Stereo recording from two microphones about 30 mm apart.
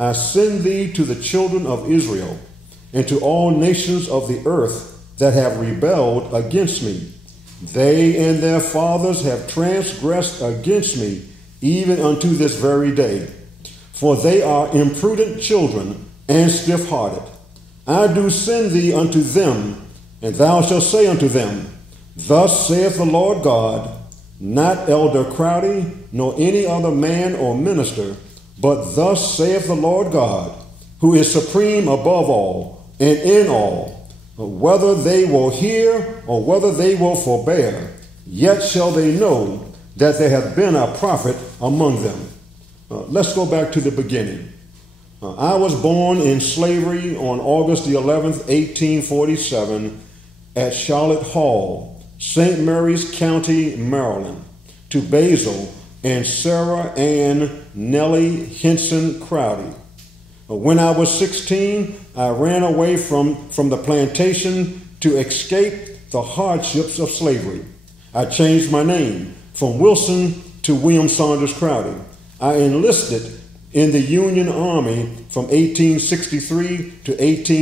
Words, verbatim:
I send thee to the children of Israel, and to all nations of the earth that have rebelled against me. They and their fathers have transgressed against me, even unto this very day. For they are imprudent children and stiff-hearted. I do send thee unto them, and thou shalt say unto them, Thus saith the Lord God, not Elder Crowdy, nor any other man or minister, but thus saith the Lord God, who is supreme above all and in all. Whether they will hear or whether they will forbear, yet shall they know that there hath been a prophet among them. Uh, let's go back to the beginning. Uh, I was born in slavery on August the eleventh, eighteen forty-seven, at Charlotte Hall, Saint Mary's County, Maryland, to Basil and Sarah Ann Nellie Henson Crowdy. When I was sixteen, I ran away from, from the plantation to escape the hardships of slavery. I changed my name from Wilson to William Saunders Crowdy. I enlisted in the Union Army from eighteen sixty-three to eighteen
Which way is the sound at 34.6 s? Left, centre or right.
Left.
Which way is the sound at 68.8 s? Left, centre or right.
Left.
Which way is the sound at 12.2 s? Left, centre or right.
Left.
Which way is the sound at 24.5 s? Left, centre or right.
Left.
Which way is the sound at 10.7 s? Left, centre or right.
Left.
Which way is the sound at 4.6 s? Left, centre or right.
Left.